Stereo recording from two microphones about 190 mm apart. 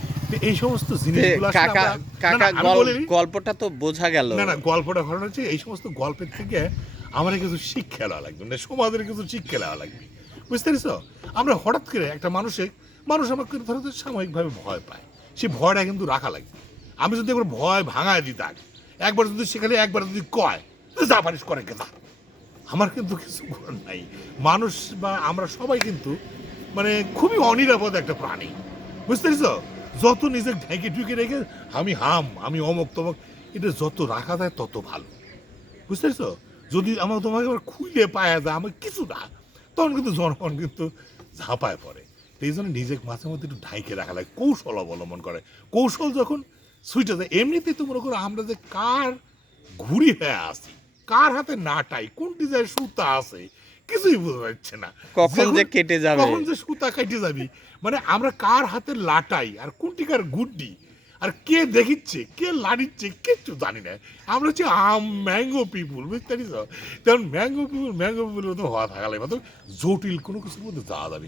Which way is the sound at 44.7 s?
Centre (ahead or behind).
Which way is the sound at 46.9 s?
Centre (ahead or behind).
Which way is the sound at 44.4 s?
15° left (ahead or behind).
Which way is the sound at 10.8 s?
Centre (ahead or behind).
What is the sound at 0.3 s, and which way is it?
Speech, 5° right (ahead or behind).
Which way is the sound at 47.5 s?
Centre (ahead or behind).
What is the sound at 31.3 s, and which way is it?
A man's voice, 20° left (ahead or behind).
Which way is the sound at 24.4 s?
Centre (ahead or behind).